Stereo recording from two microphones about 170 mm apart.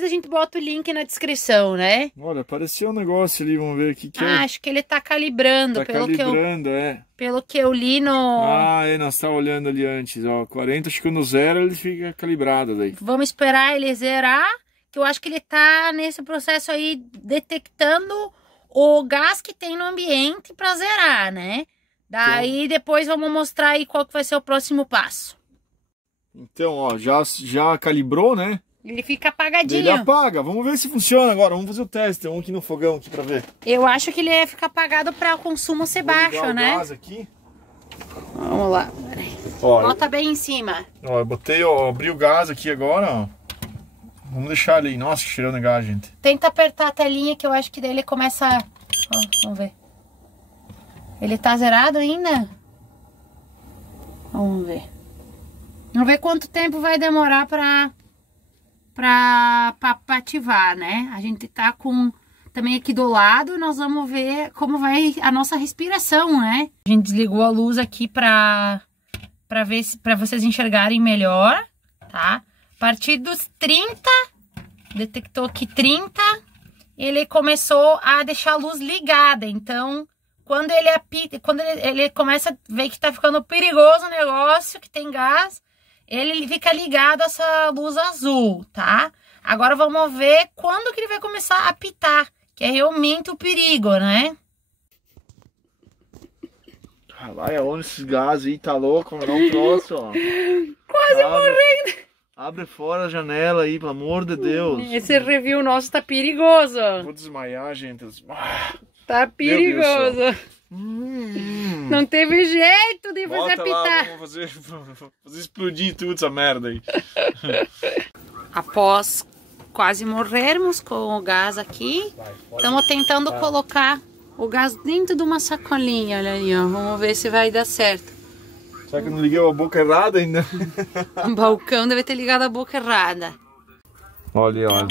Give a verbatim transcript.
A gente bota o link na descrição, né? Olha, apareceu um negócio ali, vamos ver o que que é. Ah, acho que ele tá calibrando. Tá pelo calibrando, que eu, é. Pelo que eu li no... Ah, é, nós tá olhando ali antes, ó. quarenta, acho que no zero ele fica calibrado daí. Vamos esperar ele zerar, que eu acho que ele tá nesse processo aí, detectando o gás que tem no ambiente pra zerar, né? Daí então, depois vamos mostrar aí qual que vai ser o próximo passo. Então, ó, já, já calibrou, né? Ele fica apagadinho. Ele apaga. Vamos ver se funciona agora. Vamos fazer o teste. Vamos aqui no fogão aqui pra ver. Eu acho que ele ia ficar apagado para o consumo ser Vou baixo, ligar né? O gás aqui. Vamos lá. Ó, bota eu... bem em cima. Ó, eu botei, ó, abri o gás aqui agora, ó. Vamos deixar ali. Nossa, cheirando o gás, gente. Tenta apertar a telinha que eu acho que daí ele começa... Ó, vamos ver. Ele tá zerado ainda? Vamos ver. Vamos ver quanto tempo vai demorar pra... Pra, pra, pra ativar, né? A gente tá com também aqui do lado, nós vamos ver como vai a nossa respiração, né? A gente desligou a luz aqui pra, pra ver se, pra vocês enxergarem melhor, tá? A partir dos trinta, detectou aqui trinta, ele começou a deixar a luz ligada. Então, quando ele apita, quando ele, ele começa a ver que tá ficando perigoso o negócio, que tem gás, ele fica ligado a essa luz azul, tá? Agora vamos ver quando que ele vai começar a apitar, que é realmente o perigo, né? Vai aonde esses gases aí, tá louco? Não um troço, ó. Quase abre, morrendo. Abre fora a janela aí, pelo amor de Deus. Esse review nosso tá perigoso. Vou desmaiar, gente. Ah, tá perigoso. Hum. Não teve jeito de fazer apitar. Lá, vamos fazer, fazer explodir tudo essa merda aí. Após quase morrermos com o gás aqui, estamos tentando vai. colocar o gás dentro de uma sacolinha. Olha aí, ó. Vamos ver se vai dar certo. Será que eu não liguei a boca errada ainda? O balcão deve ter ligado a boca errada. Olha, olha.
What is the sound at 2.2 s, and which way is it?
Speech, 40° left (ahead or behind).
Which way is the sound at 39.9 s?
15° left (ahead or behind).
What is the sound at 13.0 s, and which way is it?
Speech, centre (ahead or behind).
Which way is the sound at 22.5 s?
Centre (ahead or behind).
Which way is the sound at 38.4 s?
5° left (ahead or behind).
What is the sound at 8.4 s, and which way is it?
Speech, 65° left (ahead or behind).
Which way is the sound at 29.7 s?
35° left (ahead or behind).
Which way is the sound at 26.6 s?
40° left (ahead or behind).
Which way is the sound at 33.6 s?
5° left (ahead or behind).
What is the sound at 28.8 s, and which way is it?
Speech, 5° right (ahead or behind).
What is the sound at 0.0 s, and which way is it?
Speech, 10° left (ahead or behind).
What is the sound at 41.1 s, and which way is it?
Speech, 15° left (ahead or behind).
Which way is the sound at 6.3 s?
60° left (ahead or behind).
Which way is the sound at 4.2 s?
Centre (ahead or behind).